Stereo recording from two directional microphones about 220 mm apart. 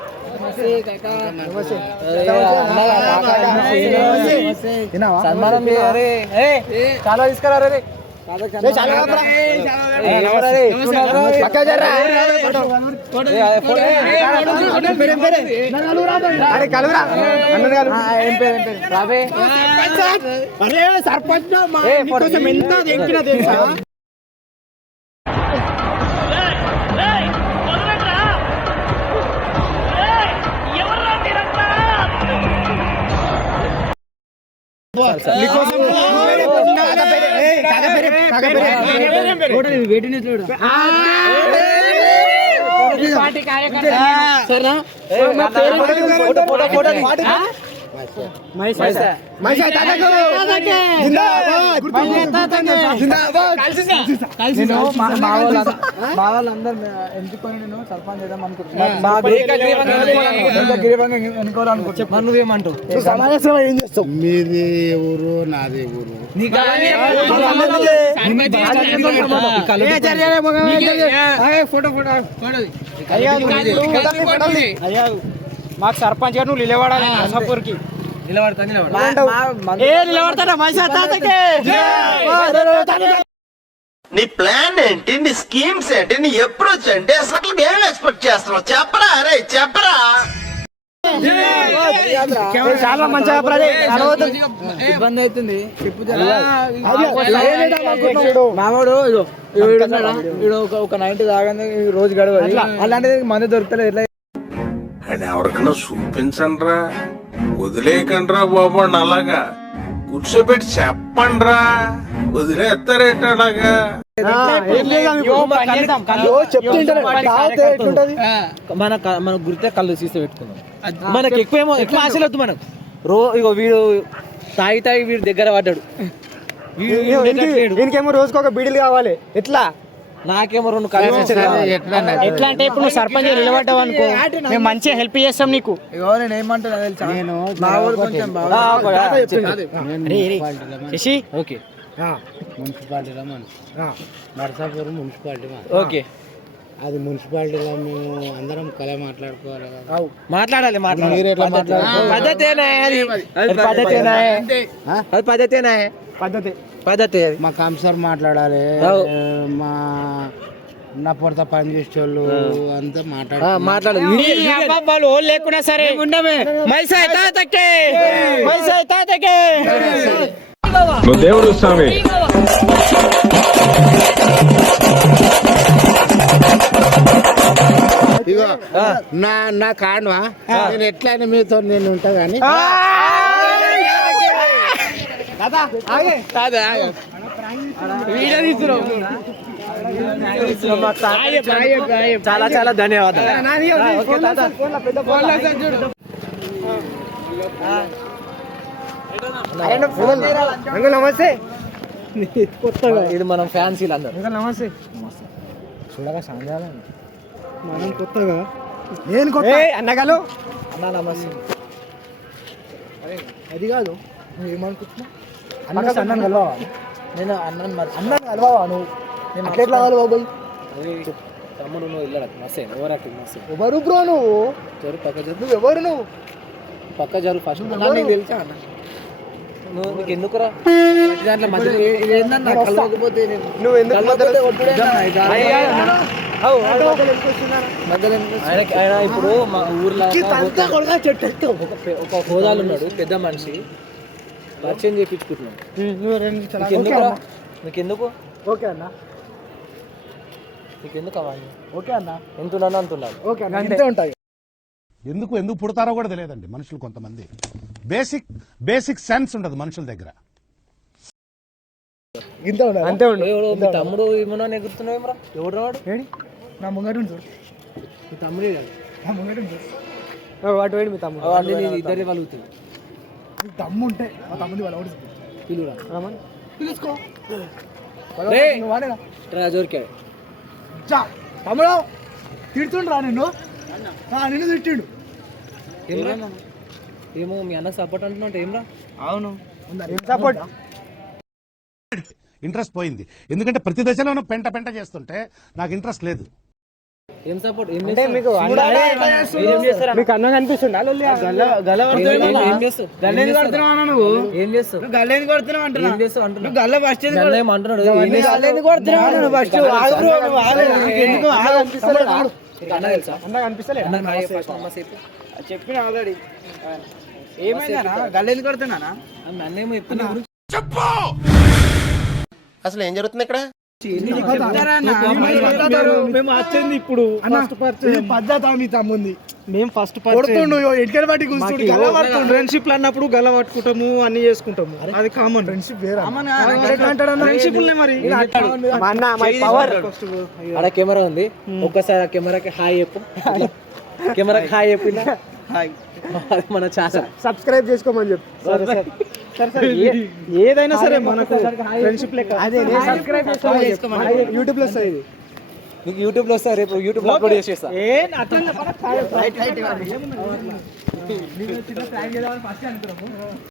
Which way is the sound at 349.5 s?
25° left (ahead or behind).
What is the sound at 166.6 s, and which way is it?
A man's voice, 40° left (ahead or behind).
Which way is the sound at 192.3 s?
10° left (ahead or behind).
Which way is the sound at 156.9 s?
30° left (ahead or behind).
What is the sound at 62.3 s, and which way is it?
Mantra, 35° right (ahead or behind).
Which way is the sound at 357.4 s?
5° right (ahead or behind).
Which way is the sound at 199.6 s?
15° right (ahead or behind).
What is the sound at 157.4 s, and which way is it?
Speech, 55° left (ahead or behind).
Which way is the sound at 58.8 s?
35° right (ahead or behind).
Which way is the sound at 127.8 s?
10° right (ahead or behind).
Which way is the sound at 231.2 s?
40° right (ahead or behind).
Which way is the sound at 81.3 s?
Centre (ahead or behind).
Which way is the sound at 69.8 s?
50° right (ahead or behind).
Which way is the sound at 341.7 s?
35° left (ahead or behind).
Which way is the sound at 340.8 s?
30° left (ahead or behind).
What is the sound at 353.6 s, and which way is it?
Speech, 40° left (ahead or behind).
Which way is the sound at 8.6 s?
25° right (ahead or behind).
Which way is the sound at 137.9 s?
15° left (ahead or behind).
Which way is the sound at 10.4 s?
15° right (ahead or behind).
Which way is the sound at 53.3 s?
25° right (ahead or behind).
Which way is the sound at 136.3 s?
5° right (ahead or behind).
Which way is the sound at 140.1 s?
35° right (ahead or behind).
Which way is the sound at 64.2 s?
40° right (ahead or behind).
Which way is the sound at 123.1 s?
10° left (ahead or behind).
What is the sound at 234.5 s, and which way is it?
Speech, 45° right (ahead or behind).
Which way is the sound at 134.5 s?
5° right (ahead or behind).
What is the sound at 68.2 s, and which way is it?
A man's voice, 40° right (ahead or behind).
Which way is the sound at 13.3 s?
20° right (ahead or behind).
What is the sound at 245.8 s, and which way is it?
Speech, 35° right (ahead or behind).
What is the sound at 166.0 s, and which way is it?
A man's voice, 5° left (ahead or behind).